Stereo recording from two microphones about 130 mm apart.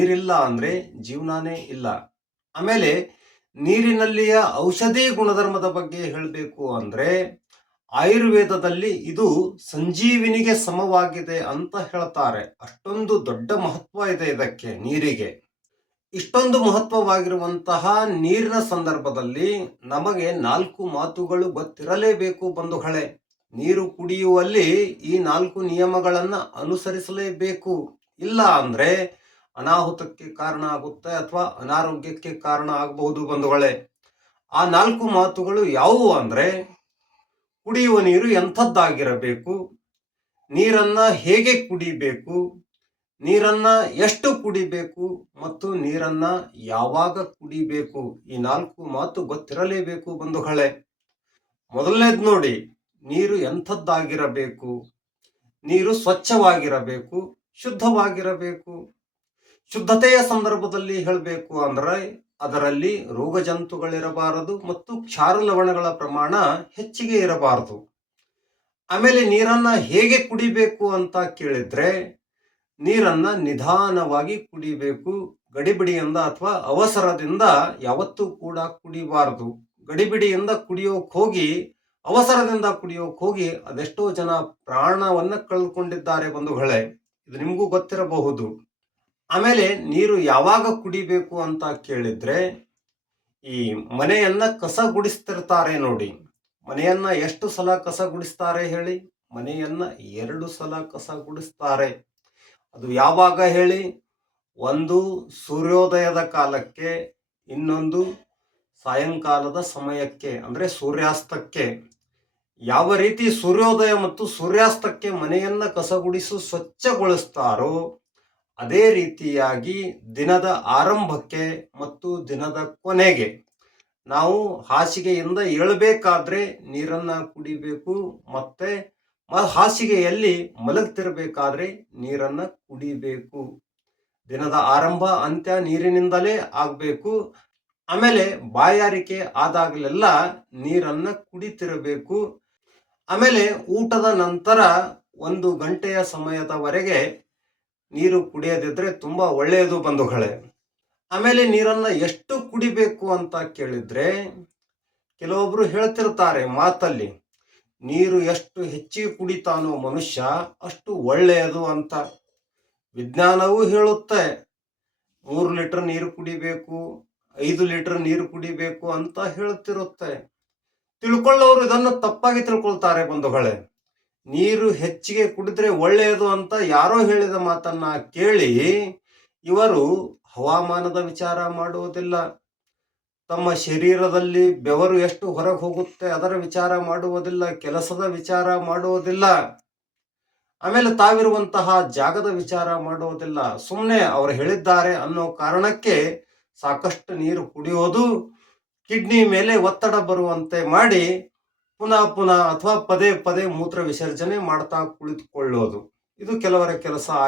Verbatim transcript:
ನೀರಿಲ್ಲ ಅಂದ್ರೆ ಜೀವನಾನೇ ಇಲ್ಲ. ಆಮೇಲೆ ನೀರಿನಲ್ಲಿಯ ಔಷಧಿ ಗುಣಧರ್ಮದ ಬಗ್ಗೆ ಹೇಳಬೇಕು ಅಂದ್ರೆ ಆಯುರ್ವೇದದಲ್ಲಿ ಇದು ಸಂಜೀವಿನಿಗೆ ಸಮವಾಗಿದೆ ಅಂತ ಹೇಳ್ತಾರೆ. ಅಷ್ಟೊಂದು ದೊಡ್ಡ ಮಹತ್ವ ಇದೆ ಇದಕ್ಕೆ, ನೀರಿಗೆ. ಇಷ್ಟೊಂದು ಮಹತ್ವವಾಗಿರುವಂತಹ ನೀರಿನ ಸಂದರ್ಭದಲ್ಲಿ ನಮಗೆ ನಾಲ್ಕು ಮಾತುಗಳು ಗೊತ್ತಿರಲೇಬೇಕು ಬಂಧುಗಳೇ. ನೀರು ಕುಡಿಯುವಲ್ಲಿ ಈ ನಾಲ್ಕು ನಿಯಮಗಳನ್ನ ಅನುಸರಿಸಲೇಬೇಕು. ಇಲ್ಲ ಅಂದ್ರೆ ಅನಾಹುತಕ್ಕೆ ಕಾರಣ ಆಗುತ್ತೆ ಅಥವಾ ಅನಾರೋಗ್ಯಕ್ಕೆ ಕಾರಣ ಆಗಬಹುದು ಬಂಧುಗಳೇ. ಆ ನಾಲ್ಕು ಮಾತುಗಳು ಯಾವುವು ಅಂದ್ರೆ, ಕುಡಿಯುವ ನೀರು ಎಂಥದ್ದಾಗಿರಬೇಕು, ನೀರನ್ನ ಹೇಗೆ ಕುಡಿಬೇಕು, ನೀರನ್ನ ಎಷ್ಟು ಕುಡಿಬೇಕು ಮತ್ತು ನೀರನ್ನ ಯಾವಾಗ ಕುಡಿಬೇಕು. ಈ ನಾಲ್ಕು ಮಾತು ಗೊತ್ತಿರಲೇಬೇಕು ಬಂಧುಗಳೇ. ಮೊದಲನೇದು ನೋಡಿ, ನೀರು ಎಂಥದ್ದಾಗಿರಬೇಕು. ನೀರು ಸ್ವಚ್ಛವಾಗಿರಬೇಕು, ಶುದ್ಧವಾಗಿರಬೇಕು. ಶುದ್ಧತೆಯ ಸಂದರ್ಭದಲ್ಲಿ ಹೇಳಬೇಕು ಅಂದ್ರೆ ಅದರಲ್ಲಿ ರೋಗ ಜಂತುಗಳಿರಬಾರದು ಮತ್ತು ಕ್ಷಾರ ಲವಣಗಳ ಪ್ರಮಾಣ ಹೆಚ್ಚಿಗೆ ಇರಬಾರದು. ಆಮೇಲೆ ನೀರನ್ನ ಹೇಗೆ ಕುಡಿಬೇಕು ಅಂತ ಕೇಳಿದ್ರೆ ನೀರನ್ನ ನಿಧಾನವಾಗಿ ಕುಡಿಬೇಕು. ಗಡಿಬಿಡಿಯಿಂದ ಅಥವಾ ಅವಸರದಿಂದ ಯಾವತ್ತೂ ಕೂಡ ಕುಡಿಬಾರದು. ಗಡಿಬಿಡಿಯಿಂದ ಕುಡಿಯೋಕ್ ಹೋಗಿ ಅವಸರದಿಂದ ಕುಡಿಯೋಕ್ ಹೋಗಿ ಅದೆಷ್ಟೋ ಜನ ಪ್ರಾಣವನ್ನ ಕಳೆದುಕೊಂಡಿದ್ದಾರೆ ಬಂಧುಗಳೇ. ಇದು ನಿಮಗೂ ಗೊತ್ತಿರಬಹುದು. ಆಮೇಲೆ ನೀರು ಯಾವಾಗ ಕುಡಿಬೇಕು ಅಂತ ಕೇಳಿದ್ರೆ, ಈ ಮನೆಯನ್ನ ಕಸ ಗುಡಿಸ್ತಿರ್ತಾರೆ ನೋಡಿ. ಮನೆಯನ್ನ ಎಷ್ಟು ಸಲ ಕಸ ಗುಡಿಸ್ತಾರೆ ಹೇಳಿ? ಮನೆಯನ್ನ ಎರಡು ಸಲ ಕಸ ಗುಡಿಸ್ತಾರೆ. ಅದು ಯಾವಾಗ ಹೇಳಿ? ಒಂದು ಸೂರ್ಯೋದಯದ ಕಾಲಕ್ಕೆ, ಇನ್ನೊಂದು ಸಾಯಂಕಾಲದ ಸಮಯಕ್ಕೆ ಅಂದ್ರೆ ಸೂರ್ಯಾಸ್ತಕ್ಕೆ. ಯಾವ ರೀತಿ ಸೂರ್ಯೋದಯ ಮತ್ತು ಸೂರ್ಯಾಸ್ತಕ್ಕೆ ಮನೆಯನ್ನ ಕಸಗುಡಿಸಿ ಸ್ವಚ್ಛಗೊಳಿಸ್ತಾರೋ ಅದೇ ರೀತಿಯಾಗಿ ದಿನದ ಆರಂಭಕ್ಕೆ ಮತ್ತು ದಿನದ ಕೊನೆಗೆ ನಾವು ಹಾಸಿಗೆಯಿಂದ ಏಳಬೇಕಾದ್ರೆ ನೀರನ್ನ ಕುಡಿಬೇಕು, ಮತ್ತೆ ಹಾಸಿಗೆಯಲ್ಲಿ ಮಲಗ್ತಿರ್ಬೇಕಾದ್ರೆ ನೀರನ್ನ ಕುಡಿಬೇಕು. ದಿನದ ಆರಂಭ ಅಂತ್ಯ ನೀರಿನಿಂದಲೇ ಆಗ್ಬೇಕು. ಆಮೇಲೆ ಬಾಯಾರಿಕೆ ಆದಾಗಲೆಲ್ಲ ನೀರನ್ನ ಕುಡಿತಿರಬೇಕು. ಆಮೇಲೆ ಊಟದ ನಂತರ ಒಂದು ಗಂಟೆಯ ಸಮಯದವರೆಗೆ ನೀರು ಕುಡಿಯದಿದ್ರೆ ತುಂಬಾ ಒಳ್ಳೆಯದು ಬಂಧುಗಳೇ. ಆಮೇಲೆ ನೀರನ್ನ ಎಷ್ಟು ಕುಡಿಬೇಕು ಅಂತ ಕೇಳಿದ್ರೆ, ಕೆಲವೊಬ್ರು ಹೇಳ್ತಿರ್ತಾರೆ ಮಾತಲ್ಲಿ, ನೀರು ಎಷ್ಟು ಹೆಚ್ಚಿಗೆ ಕುಡಿತಾನೋ ಮನುಷ್ಯ ಅಷ್ಟು ಒಳ್ಳೆಯದು ಅಂತ. ವಿಜ್ಞಾನವೂ ಹೇಳುತ್ತೆ ಮೂರು ಲೀಟರ್ ನೀರು ಕುಡಿಬೇಕು, ಐದು ಲೀಟರ್ ನೀರು ಕುಡಿಬೇಕು ಅಂತ ಹೇಳ್ತಿರುತ್ತೆ. ತಿಳ್ಕೊಳ್ಳೋರು ಇದನ್ನು ತಪ್ಪಾಗಿ ತಿಳ್ಕೊಳ್ತಾರೆ ಬಂಧುಗಳೇ. ನೀರು ಹೆಚ್ಚಿಗೆ ಕುಡಿದ್ರೆ ಒಳ್ಳೆಯದು ಅಂತ ಯಾರೋ ಹೇಳಿದ ಮಾತನ್ನ ಕೇಳಿ ಇವರು ಹವಾಮಾನದ ವಿಚಾರ ಮಾಡುವುದಿಲ್ಲ, ತಮ್ಮ ಶರೀರದಲ್ಲಿ ಬೆವರು ಎಷ್ಟು ಹೊರಗೆ ಹೋಗುತ್ತೆ ಅದರ ವಿಚಾರ ಮಾಡುವುದಿಲ್ಲ, ಕೆಲಸದ ವಿಚಾರ ಮಾಡುವುದಿಲ್ಲ, ಆಮೇಲೆ ತಾವಿರುವಂತಹ ಜಾಗದ ವಿಚಾರ ಮಾಡುವುದಿಲ್ಲ. ಸುಮ್ಮನೆ ಅವರು ಹೇಳಿದ್ದಾರೆ ಅನ್ನೋ ಕಾರಣಕ್ಕೆ ಸಾಕಷ್ಟು ನೀರು ಕುಡಿಯೋದು ಕಿಡ್ನಿ ಮೇಲೆ ಒತ್ತಡ ಬರುವಂತೆ ಮಾಡಿ ಪುನಃ ಪುನಃ ಅಥವಾ ಪದೇ ಪದೇ ಮೂತ್ರ ವಿಸರ್ಜನೆ ಮಾಡ್ತಾ ಕುಳಿತುಕೊಳ್ಳೋದು, ಇದು ಕೆಲವರ ಕೆಲಸ.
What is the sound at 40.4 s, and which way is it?
Speech, centre (ahead or behind).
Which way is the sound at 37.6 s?
Centre (ahead or behind).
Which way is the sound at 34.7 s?
Centre (ahead or behind).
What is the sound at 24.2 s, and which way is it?
Speech, centre (ahead or behind).